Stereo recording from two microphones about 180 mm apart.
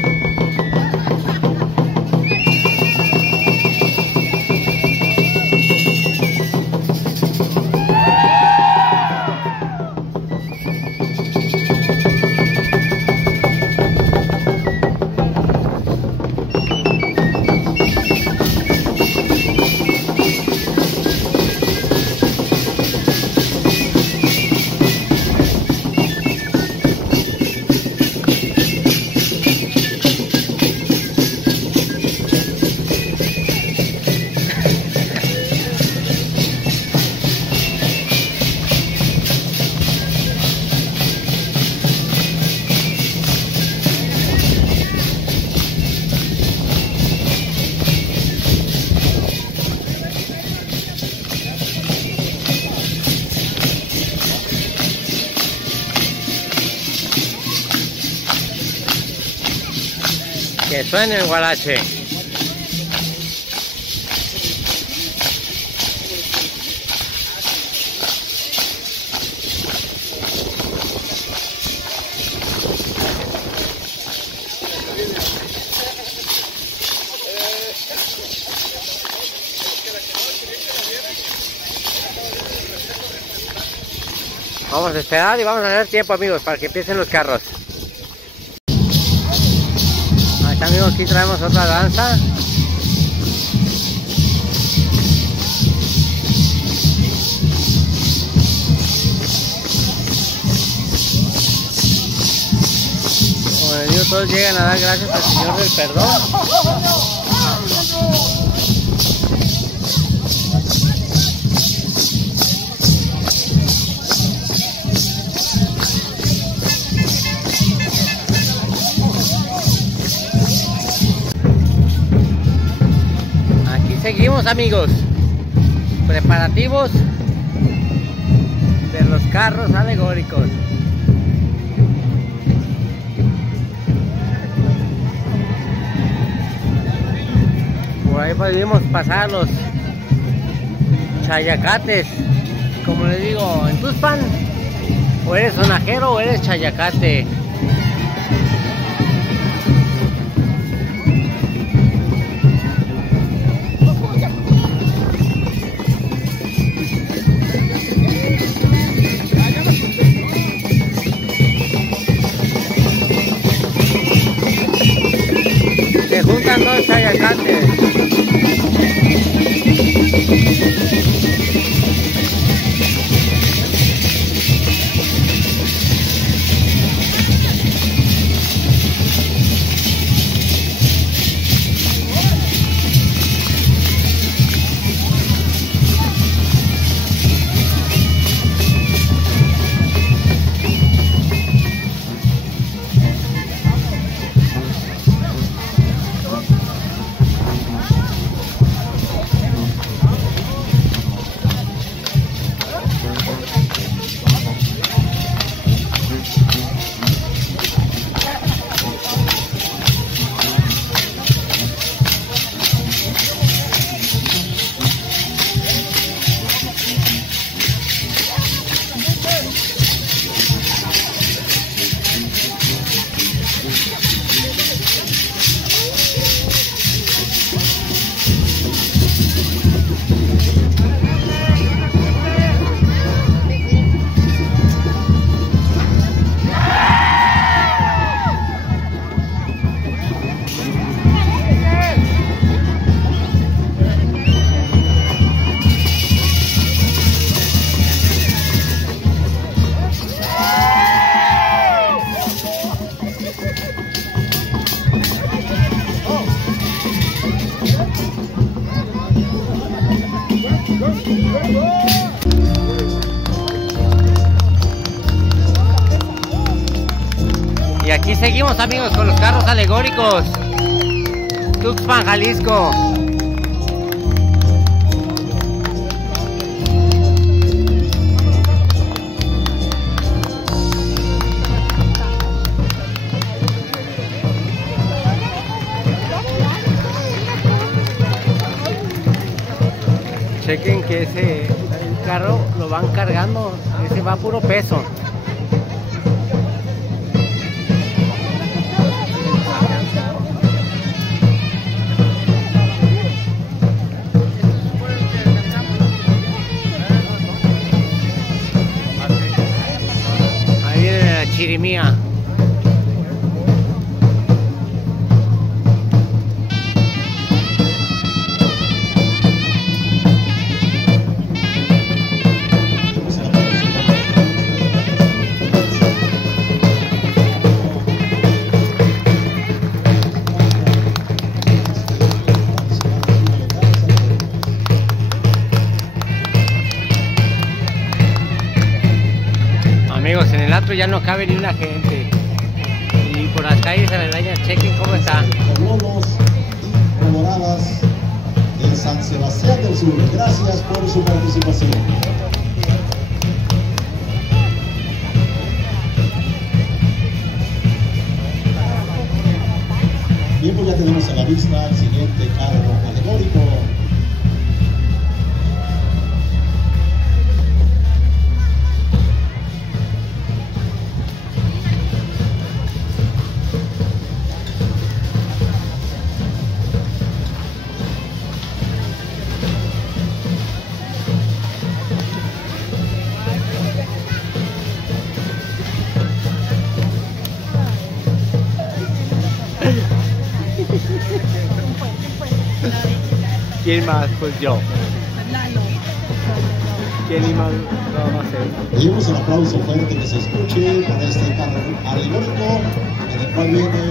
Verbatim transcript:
Que suene el guarache. Vamos a esperar y vamos a hacer tiempo, amigos, para que empiecen los carros. Amigos, aquí traemos otra danza. Como les digo, todos llegan a dar gracias al Señor del Perdón. Seguimos, amigos, preparativos de los carros alegóricos. Por ahí podemos pasar los chayacates. Como les digo, en Tuxpan o eres sonajero o eres chayacate. Se juntan dos chayacates. Y aquí seguimos, amigos, con los carros alegóricos. Tuxpan, Jalisco. Chequen que ese el carro lo van cargando, ese va a puro peso. Ahí viene la chirimía. Amigos, en el atro ya no cabe ni una gente. Y por las calles aledañas, chequen cómo está. Colonos, coloradas de San Sebastián del Sur. Gracias por su participación. Bien, pues ya tenemos a la vista el siguiente carro alegórico. ¿Quién más? Pues yo. ¿Quién más lo va a hacer? Pedimos un aplauso fuerte que se escuche para este carro alegórico en el cual viene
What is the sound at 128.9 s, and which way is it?
Speech, 15° left (ahead or behind).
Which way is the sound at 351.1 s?
Centre (ahead or behind).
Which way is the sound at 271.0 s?
Centre (ahead or behind).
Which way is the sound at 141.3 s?
15° left (ahead or behind).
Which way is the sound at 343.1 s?
Centre (ahead or behind).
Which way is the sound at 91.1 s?
5° left (ahead or behind).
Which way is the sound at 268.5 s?
Centre (ahead or behind).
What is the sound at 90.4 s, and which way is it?
Music, 15° left (ahead or behind).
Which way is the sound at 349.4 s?
15° right (ahead or behind).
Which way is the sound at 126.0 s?
5° left (ahead or behind).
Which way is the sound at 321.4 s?
Centre (ahead or behind).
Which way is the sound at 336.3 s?
50° left (ahead or behind).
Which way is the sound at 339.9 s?
Centre (ahead or behind).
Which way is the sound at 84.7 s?
5° left (ahead or behind).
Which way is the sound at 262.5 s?
5° right (ahead or behind).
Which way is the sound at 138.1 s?
15° left (ahead or behind).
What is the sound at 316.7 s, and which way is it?
Music, centre (ahead or behind).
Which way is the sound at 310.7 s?
Centre (ahead or behind).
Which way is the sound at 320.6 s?
Centre (ahead or behind).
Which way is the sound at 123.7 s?
5° left (ahead or behind).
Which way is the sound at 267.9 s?
5° left (ahead or behind).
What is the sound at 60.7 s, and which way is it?
Speech, 5° left (ahead or behind).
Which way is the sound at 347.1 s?
Centre (ahead or behind).